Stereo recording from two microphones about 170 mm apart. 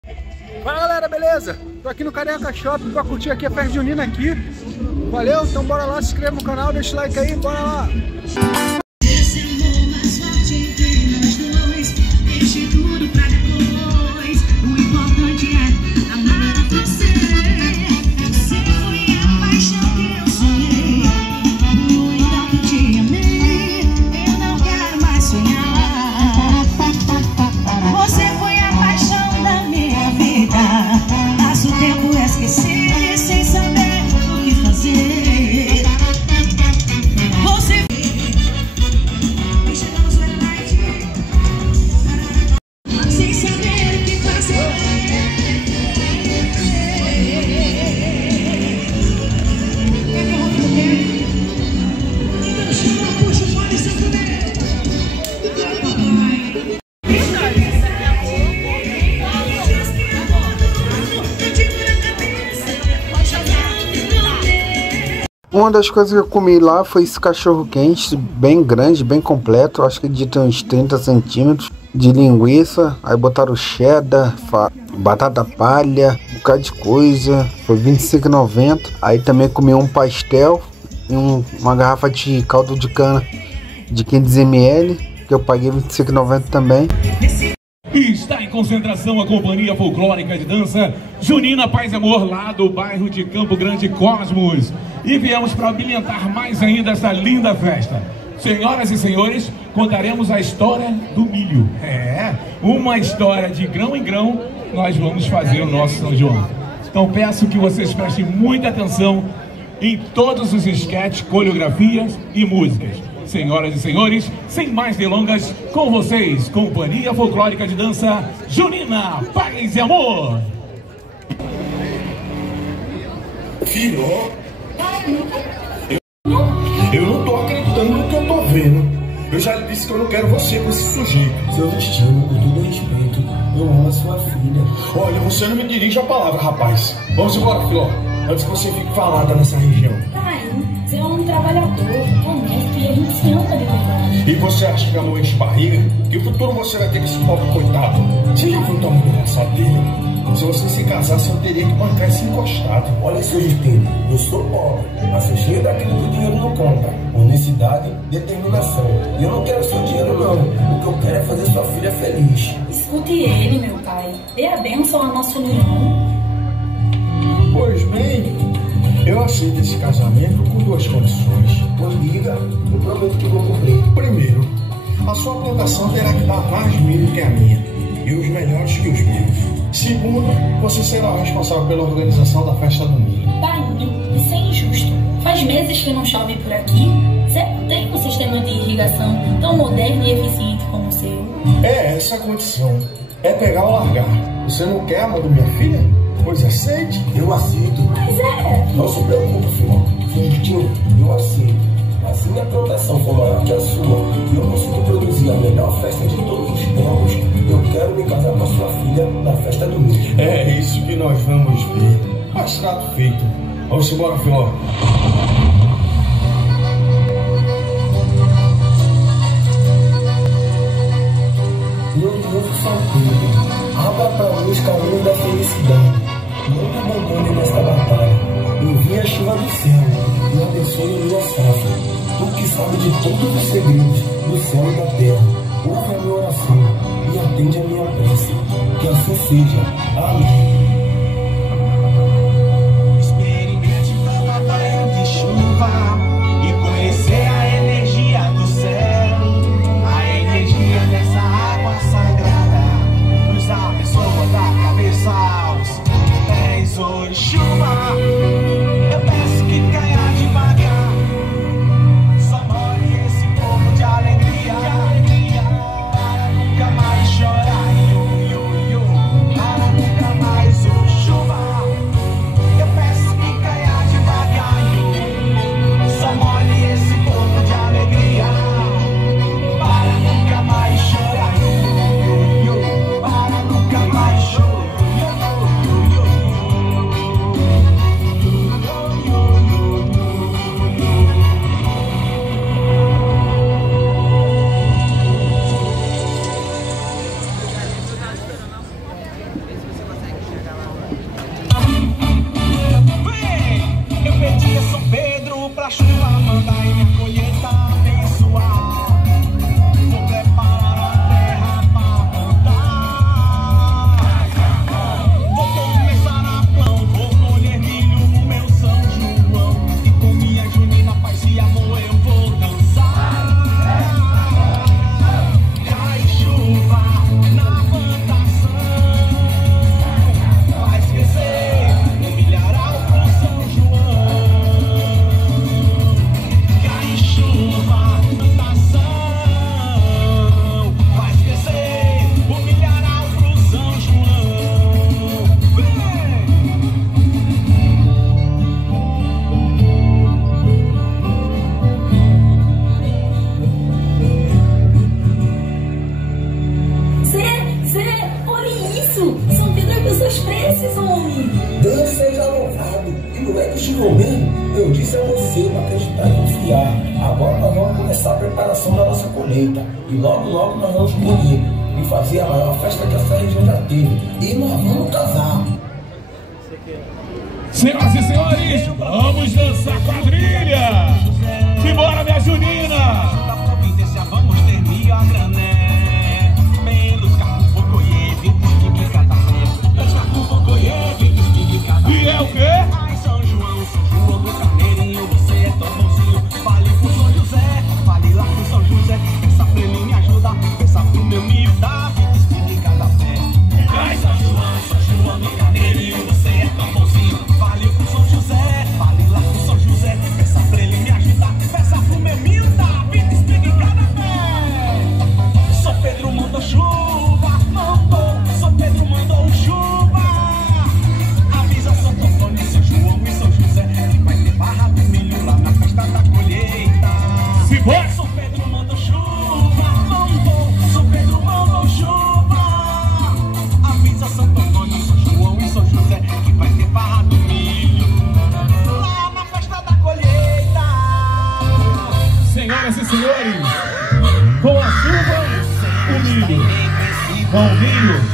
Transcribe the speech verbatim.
Fala galera, beleza? Tô aqui no Carioca Shopping pra curtir aqui a festa junina aqui. Valeu? Então bora lá, se inscreva no canal, deixa o like aí, bora lá! Uma das coisas que eu comi lá foi esse cachorro quente, bem grande, bem completo, acho que de ter uns trinta centímetros de linguiça, aí botaram cheddar, batata palha, um bocado de coisa, foi vinte e cinco reais e noventa centavos. Aí também comi um pastel e um, uma garrafa de caldo de cana de quinhentos mililitros, que eu paguei vinte e cinco reais e noventa centavos também. Está em concentração a Companhia Folclórica de Dança Junina Paz e Amor, lá do bairro de Campo Grande, Cosmos. E viemos para brilhantar mais ainda essa linda festa. Senhoras e senhores, contaremos a história do milho. É, uma história de grão em grão, nós vamos fazer o nosso São João. Então peço que vocês prestem muita atenção em todos os esquetes, coreografias e músicas. Senhoras e senhores, sem mais delongas, com vocês, Companhia Folclórica de Dança Junina Paz e Amor. Filho, eu não tô acreditando no que eu tô vendo. Eu já lhe disse que eu não quero você com esse sujeito. Seu destino, com todo respeito, eu amo a sua filha. Olha, você não me dirige a palavra, rapaz. Vamos embora, filho, antes que você fique falada nessa região. Pai, você é um trabalhador, honesto, e a gente se ama de verdade. E você acha que a mãe enche barriga? Que o futuro você vai ter que se pobre coitado. Você já viu o tamanho da caçadeira? Se você se casasse, eu teria que bancar esse encostado. Olha, seu destino, eu sou pobre, mas eu cheio daquilo que o dinheiro não compra. Honestidade, determinação. E eu não quero seu dinheiro, não. O que eu quero é fazer sua filha feliz. Escute ele, meu pai. Dê a bênção ao nosso união. Pois bem, eu aceito esse casamento com duas condições. Pois diga, eu prometo que vou cumprir. Primeiro, a sua plantação terá que dar mais milho que a minha, e os melhores que os meus. Segundo, você será responsável pela organização da festa do milho. Pai, isso é injusto. Faz meses que não chove por aqui. Você não tem um sistema de irrigação tão moderno e eficiente como o seu. É essa a condição. É pegar ou largar. Você não quer a mão da minha filha? Pois aceite. Eu aceito. Mas é. Não se preocupe, filho. Filho, eu aceito. Mas se minha plantação for maior que a sua e eu conseguir produzir a melhor festa de todos os tempos, eu quero me casar com a sua filha na festa do milho. É isso que nós vamos ver. Mas trato feito. Vamos embora, filó. Meu novo São Pedro, abra para mim os caminhos da felicidade. Não me abandone nesta batalha. Envie a chuva do céu e abençoe a minha safra. Tu que sabe de todos os segredos do céu e da terra, ouve a minha oração e atende a minha prece. Que assim seja. Amém. Experimente uma banho de chuva e conhecer a energia do céu. A energia dessa água sagrada nos abençoa da cabeça aos pés. Oi, chuva, eu peço que caia devagar. Só molhe esse povo de alegria, para nunca mais chorar. Yo, yo, yo. Para nunca mais, oh, chuva, eu peço que caia devagar. Só molhe esse povo de alegria, para nunca mais chorar. Yo, yo, yo. Para nunca mais chorar. Pra chuva mandar e minha colheita abençoar. Vou preparar a terra pra plantar. Vou começar a plantão, vou colher milho no meu São João. E com minha junina, paz e amor eu vou dançar. Cai chuva na plantação, faz crescer um milharal pro São João. Deus seja louvado. E não é que chegou mesmo? Eu disse a você para acreditar e confiar. Agora nós vamos começar a preparação da nossa colheita. E logo, logo nós vamos colher e fazer a maior festa que essa região já teve. E nós vamos casar. Senhoras e senhores, vamos dançar quadrilha. Simbora, minha junina. Vamos ter milho a grané. Pelos carros vou colher, ventos que me cada pé. Pelos carros vou colher, ventos que me cada pé. E é o quê? Ai, São João, São João do Carneirinho, você é tão bonzinho. Fale com São José, fale lá com São José. Pensa pra ele me ajuda, pensa pro meu milho dar, ventos que me cada pé. Ai, São João, São João do Carneirinho, você é tão bonzinho. Fale com São José, fale lá com São José. Pensa pra ele me ajudar, pensa pro meu milho dar, ventos que me cada pé. São Pedro mandou chuva, mandou. São Pedro mandou chuva. Avisa Santo Antônio, São João e São José, que vai ter barra de milho lá na festa da colheita. Simbora! São Pedro mandou chuva, mandou. São Pedro mandou chuva. Avisa Santo Antônio, São João e São José, que vai ter barra do milho lá na festa da colheita. Senhoras e senhores, com a chuva, o milho, com o milho.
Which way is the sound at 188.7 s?
30° right (ahead or behind).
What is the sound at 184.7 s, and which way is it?
Music, 35° right (ahead or behind).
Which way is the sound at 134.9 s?
30° right (ahead or behind).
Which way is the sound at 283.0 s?
25° right (ahead or behind).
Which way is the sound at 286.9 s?
10° left (ahead or behind).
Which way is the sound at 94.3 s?
20° left (ahead or behind).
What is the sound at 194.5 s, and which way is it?
Music, 20° right (ahead or behind).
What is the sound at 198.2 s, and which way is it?
Speech, 30° right (ahead or behind).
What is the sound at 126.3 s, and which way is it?
Music, 5° right (ahead or behind).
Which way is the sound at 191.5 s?
40° right (ahead or behind).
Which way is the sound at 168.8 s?
35° right (ahead or behind).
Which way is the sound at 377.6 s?
30° right (ahead or behind).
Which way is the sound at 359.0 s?
50° right (ahead or behind).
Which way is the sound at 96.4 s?
Centre (ahead or behind).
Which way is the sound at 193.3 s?
30° right (ahead or behind).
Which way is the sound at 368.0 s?
45° right (ahead or behind).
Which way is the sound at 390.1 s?
35° left (ahead or behind).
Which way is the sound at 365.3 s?
45° right (ahead or behind).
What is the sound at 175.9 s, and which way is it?
Speech, 35° right (ahead or behind).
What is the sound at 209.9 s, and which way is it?
Speech, 35° right (ahead or behind).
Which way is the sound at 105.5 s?
10° left (ahead or behind).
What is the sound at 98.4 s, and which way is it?
A man's voice, 35° right (ahead or behind).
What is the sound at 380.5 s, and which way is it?
Speech, 5° right (ahead or behind).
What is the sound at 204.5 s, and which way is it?
Speech, 35° right (ahead or behind).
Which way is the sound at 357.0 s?
55° right (ahead or behind).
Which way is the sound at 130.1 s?
15° right (ahead or behind).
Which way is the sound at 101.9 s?
15° right (ahead or behind).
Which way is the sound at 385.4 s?
40° right (ahead or behind).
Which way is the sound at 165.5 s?
45° right (ahead or behind).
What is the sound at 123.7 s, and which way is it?
Speech, 55° right (ahead or behind).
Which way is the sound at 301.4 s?
5° left (ahead or behind).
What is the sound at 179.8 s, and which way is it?
Music, 50° right (ahead or behind).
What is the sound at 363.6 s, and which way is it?
Music, 60° right (ahead or behind).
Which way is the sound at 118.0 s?
25° right (ahead or behind).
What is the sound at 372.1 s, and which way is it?
Music, 35° right (ahead or behind).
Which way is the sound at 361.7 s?
55° right (ahead or behind).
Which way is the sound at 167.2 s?
40° right (ahead or behind).